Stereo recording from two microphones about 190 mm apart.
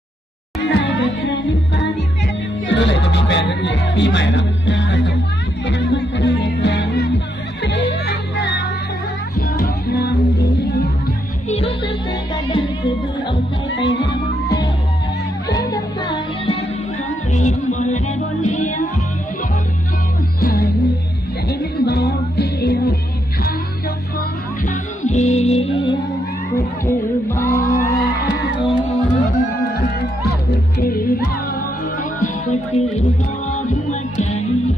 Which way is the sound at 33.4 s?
40° left (ahead or behind).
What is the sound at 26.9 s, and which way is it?
Music, 15° left (ahead or behind).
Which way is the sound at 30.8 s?
50° left (ahead or behind).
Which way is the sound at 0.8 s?
70° left (ahead or behind).